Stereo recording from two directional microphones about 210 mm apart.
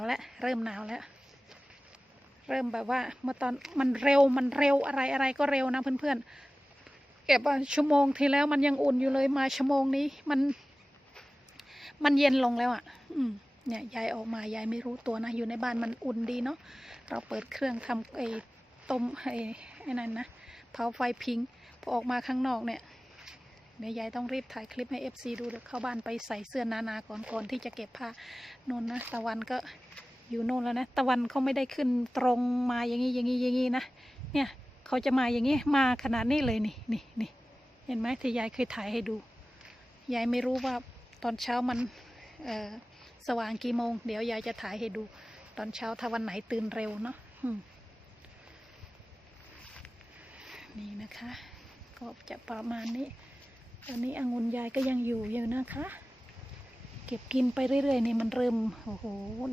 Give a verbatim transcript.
แล้วเริ่มหนาวแล้วเริ่มแบบว่าเมื่อตอนมันเร็วมันเร็วอะไรอะไรก็เร็วนะเพื่อนๆเก็บว่าชั่วโมงที่แล้วมันยังอุ่นอยู่เลยมาชั่วโมงนี้มันมันเย็นลงแล้วอ่ะอืมเนี่ยยายออกมายายไม่รู้ตัวนะอยู่ในบ้านมันอุ่นดีเนาะเราเปิดเครื่องทำไอ้ต้มไอ้ไอ้นั่นนะเผาไฟพิงพอออกมาข้างนอกเนี่ยเดี๋ยวยายต้องรีบถ่ายคลิปให้เอฟซีดูเดี๋ยวเข้าบ้านไปใส่เสื้อนานาก่อนก่อนที่จะเก็บผ้านู่นนะตะวันก็อยู่โน่นแล้วนะตะวันเขาไม่ได้ขึ้นตรงมาอย่างนี้อย่างนี้อย่างนี้นะเนี่ยเขาจะมาอย่างนี้มาขนาดนี้เลยนี่นี่นี่เห็นไหมที่ยายเคยถ่ายให้ดูยายไม่รู้ว่าตอนเช้ามันเอ่อสว่างกี่โมงเดี๋ยวยายจะถ่ายให้ดูตอนเช้าถ้าวันไหนตื่นเร็วเนาะนี่นะคะก็จะประมาณนี้ตอนนี้องุ่นยายก็ยังอยู่อยู่นะคะเก็บกินไปเรื่อยๆนี่มันเริ่มโอ้โห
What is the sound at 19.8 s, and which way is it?
Speech, 5° right (ahead or behind).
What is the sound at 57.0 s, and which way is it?
A woman's voice, 5° right (ahead or behind).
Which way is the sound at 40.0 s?
Centre (ahead or behind).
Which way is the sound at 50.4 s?
Centre (ahead or behind).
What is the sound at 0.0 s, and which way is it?
Speech, centre (ahead or behind).